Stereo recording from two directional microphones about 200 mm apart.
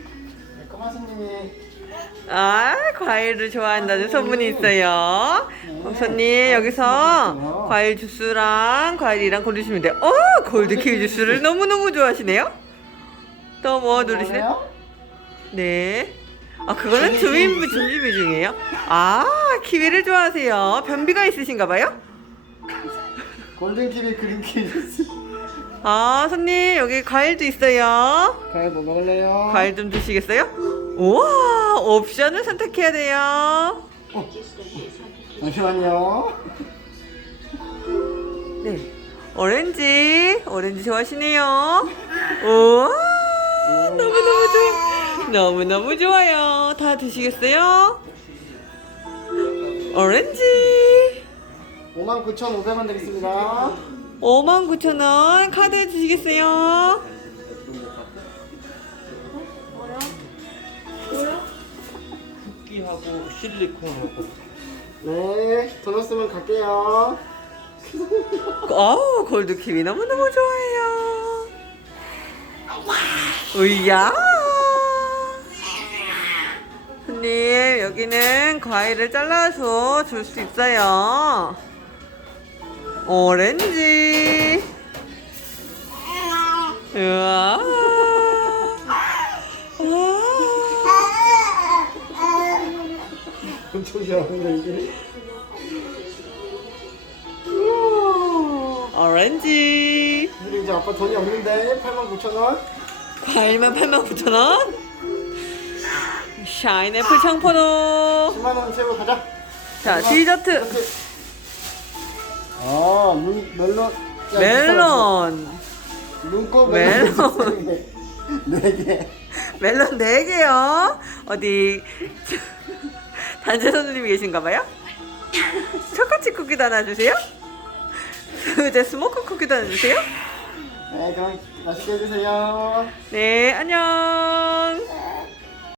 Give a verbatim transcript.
꼬마 손님이 아, 과일을 좋아한다는 소문이 있어요. 네. 손님 여기서 과일 주스랑 과일이랑 고르시면 돼요. 어, 골드키위 주스를 너무너무 좋아하시네요. 또 뭐 누르시네요? 네. 아, 그거는 준비, 준비 중이에요. 아, 키위를 좋아하세요. 변비가 있으신가 봐요? 골든키위 그린키위 주스. 아, 손님 여기 과일도 있어요. 과일 뭐 먹을래요? 과일 좀 드시겠어요? 우와, 옵션을 선택해야 돼요. 어, 잠시만요. 네, 오렌지, 오렌지 좋아하시네요. 우와, 너무너무 좋아. 너무너무 좋아요. 다 드시겠어요? 오렌지 오만 구천오백 원 되겠습니다. 오만 구천 원 카드 주시겠어요? 뭐요? 뭐요? 쿠키하고 실리콘하고. 네, 돈 없으면 갈게요. 어우, 골드키위 너무너무 좋아해요. 으야. 손님, 여기는 과일을 잘라서 줄 수 있어요. 오렌지. 우와. 엄청 좋아하는 이게. 오렌지. 근데 이제 아빠 돈이 없는데 팔만 구천 원? 과일만 팔만 구천 원? 샤인애플 청포도 십만 원 채우고 가자. 자, 디저트. 디저트. 아, 문, 멜론. 야, 멜론. 눈꽃 멜론. 네 개. 멜론 네 개요. 어디 단체 손님이 계신가봐요? 초코칩 쿠키도 하나 주세요. 이제 스모크 쿠키도 하나 주세요. 네, 그럼 맛있게 해주세요. 네, 안녕.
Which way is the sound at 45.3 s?
30° left (ahead or behind).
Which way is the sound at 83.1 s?
20° left (ahead or behind).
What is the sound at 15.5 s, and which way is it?
Speech, centre (ahead or behind).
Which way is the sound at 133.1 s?
5° left (ahead or behind).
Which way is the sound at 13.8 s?
Centre (ahead or behind).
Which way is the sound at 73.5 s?
10° left (ahead or behind).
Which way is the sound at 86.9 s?
15° left (ahead or behind).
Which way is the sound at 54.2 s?
35° left (ahead or behind).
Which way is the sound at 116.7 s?
10° left (ahead or behind).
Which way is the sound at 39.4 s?
10° left (ahead or behind).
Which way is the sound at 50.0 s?
30° left (ahead or behind).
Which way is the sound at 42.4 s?
10° left (ahead or behind).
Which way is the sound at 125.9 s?
10° left (ahead or behind).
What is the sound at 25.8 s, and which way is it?
Speech, centre (ahead or behind).